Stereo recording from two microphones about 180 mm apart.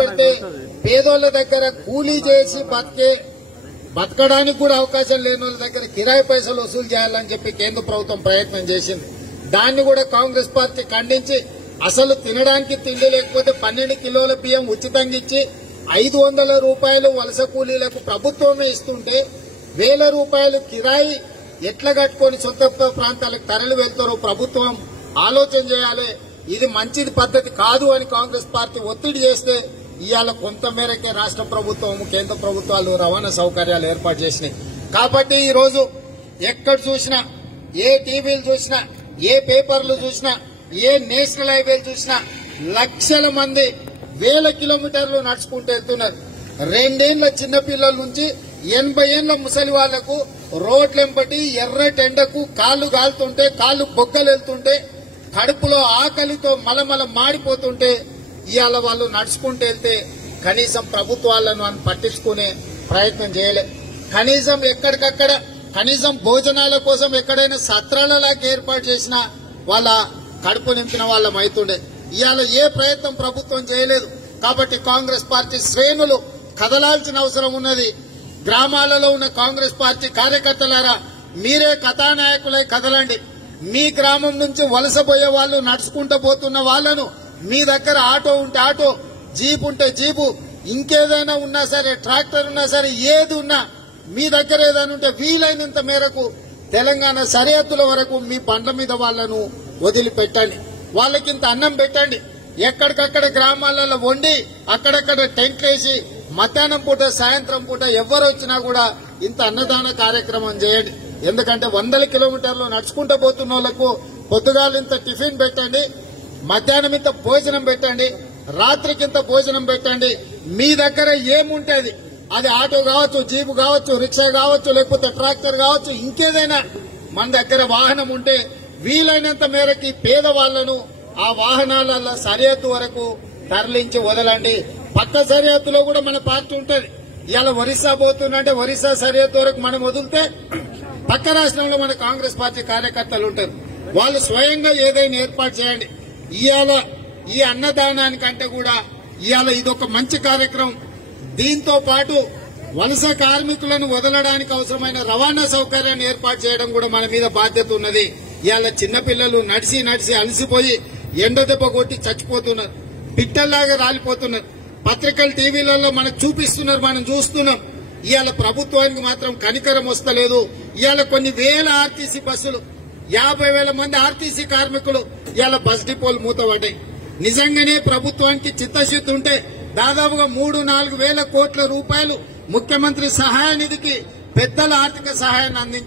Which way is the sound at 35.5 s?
45° right (ahead or behind).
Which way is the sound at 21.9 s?
25° right (ahead or behind).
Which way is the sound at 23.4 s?
25° right (ahead or behind).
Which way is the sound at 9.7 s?
25° right (ahead or behind).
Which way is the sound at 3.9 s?
30° right (ahead or behind).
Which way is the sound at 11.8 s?
25° right (ahead or behind).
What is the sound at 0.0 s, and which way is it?
A man's voice, 25° right (ahead or behind).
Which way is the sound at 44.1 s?
25° right (ahead or behind).